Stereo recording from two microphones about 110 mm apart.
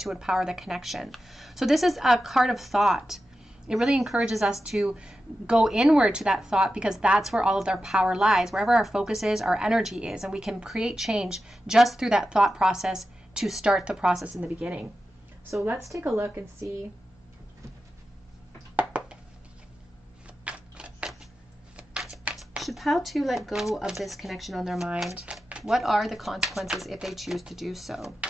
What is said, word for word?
to empower the connection. So this is a card of thought. It really encourages us to go inward to that thought, because that's where all of our power lies. Wherever our focus is, our energy is, and we can create change just through that thought process to start the process in the beginning. So let's take a look and see. Should pile two let go of this connection on their mind? What are the consequences if they choose to do so?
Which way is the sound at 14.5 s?
10° right (ahead or behind).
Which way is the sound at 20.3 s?
10° right (ahead or behind).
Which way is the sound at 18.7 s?
10° right (ahead or behind).